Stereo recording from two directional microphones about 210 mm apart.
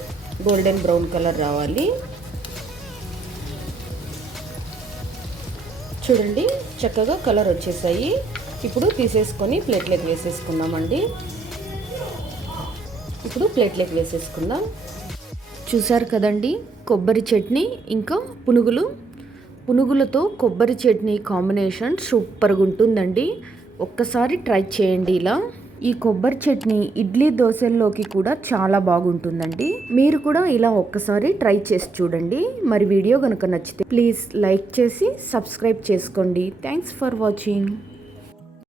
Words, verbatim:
Golden brown colour రావాలి. చూడండి చక్కగా కలర్ వచ్చేసాయి. ఇప్పుడు తీసేసుకొని ప్లేట్లోకి వేసేసుకుందామండి. ఇప్పుడు ప్లేట్లోకి వేసేసుకుందాం. చూసారు కదండి కొబ్బరి చట్నీ ఇంకా పునుగులు. పునుగులతో కొబ్బరి చట్నీ కాంబినేషన్ సూపర్గా ఉంటుందండి. ఒక్కసారి ట్రై చేయండి ఇలా. ఈ కొబ్బరి చట్నీ ఇడ్లీ దోశల్లోకి కూడా చాలా బాగుంటుందండి. మీరు కూడా ఇలా ఒక్కసారి ట్రై చేసి చూడండి. మరి వీడియో కనుక నచ్చితే ప్లీజ్ లైక్ చేసి సబ్స్క్రైబ్ చేసుకోండి. Thanks for watching.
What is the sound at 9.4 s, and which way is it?
A woman's voice, 30° right (ahead or behind).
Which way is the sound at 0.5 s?
30° right (ahead or behind).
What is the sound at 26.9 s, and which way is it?
Speech, 10° right (ahead or behind).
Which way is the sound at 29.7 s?
10° right (ahead or behind).